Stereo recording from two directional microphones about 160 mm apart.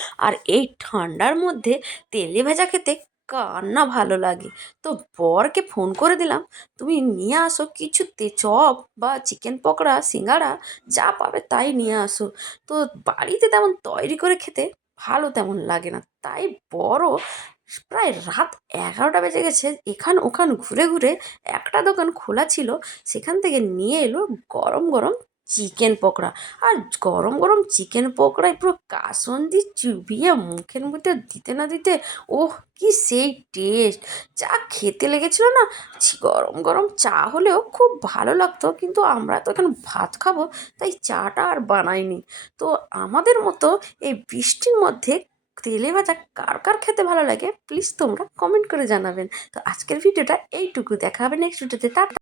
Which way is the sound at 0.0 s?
5° left (ahead or behind).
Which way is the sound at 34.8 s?
25° right (ahead or behind).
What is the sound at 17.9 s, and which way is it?
A woman's voice, 25° right (ahead or behind).